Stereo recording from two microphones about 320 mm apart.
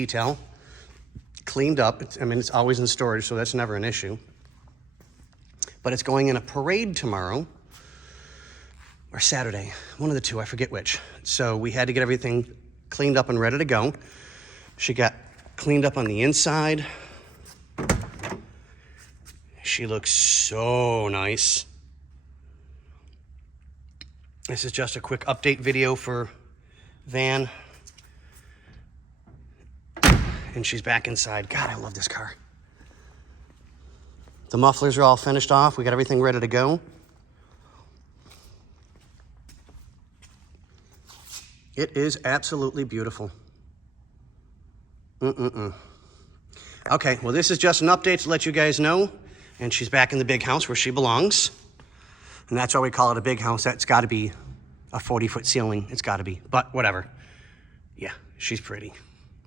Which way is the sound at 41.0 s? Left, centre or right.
Centre.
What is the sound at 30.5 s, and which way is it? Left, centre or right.
Speech, centre.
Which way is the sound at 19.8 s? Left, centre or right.
Centre.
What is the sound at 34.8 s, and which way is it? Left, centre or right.
Speech, centre.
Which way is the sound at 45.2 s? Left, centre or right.
Centre.